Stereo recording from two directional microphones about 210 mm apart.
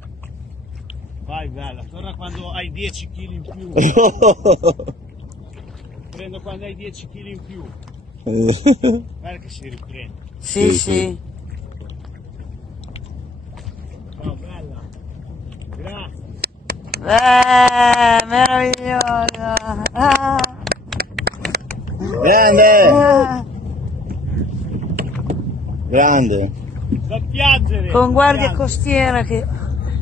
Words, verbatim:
Vai bella, torna quando hai dieci chili in più. Prendo quando hai dieci chili in più. Guarda che si riprende. Sì, sì. sì. Ciao bella. Grazie. Eh, meravigliosa. Ah. Grande. Ah. Grande. Da piangere. Con guardia Grande. costiera che...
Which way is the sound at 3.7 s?
40° right (ahead or behind).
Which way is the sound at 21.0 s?
45° right (ahead or behind).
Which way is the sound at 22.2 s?
45° right (ahead or behind).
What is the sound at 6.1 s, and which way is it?
Speech, centre (ahead or behind).